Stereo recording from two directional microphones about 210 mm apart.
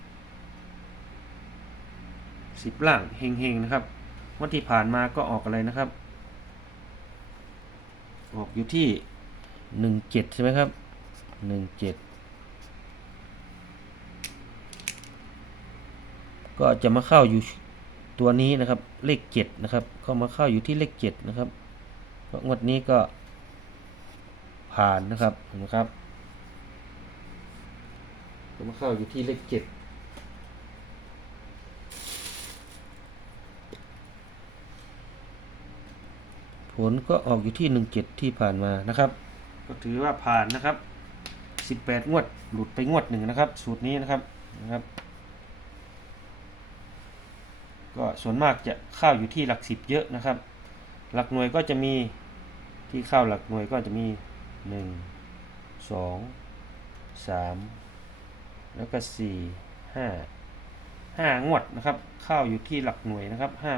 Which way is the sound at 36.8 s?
35° right (ahead or behind).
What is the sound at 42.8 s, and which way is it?
Speech, 20° right (ahead or behind).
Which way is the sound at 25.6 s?
25° right (ahead or behind).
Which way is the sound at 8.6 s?
20° right (ahead or behind).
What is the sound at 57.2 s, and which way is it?
Speech, 15° right (ahead or behind).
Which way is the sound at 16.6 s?
40° right (ahead or behind).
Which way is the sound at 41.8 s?
15° right (ahead or behind).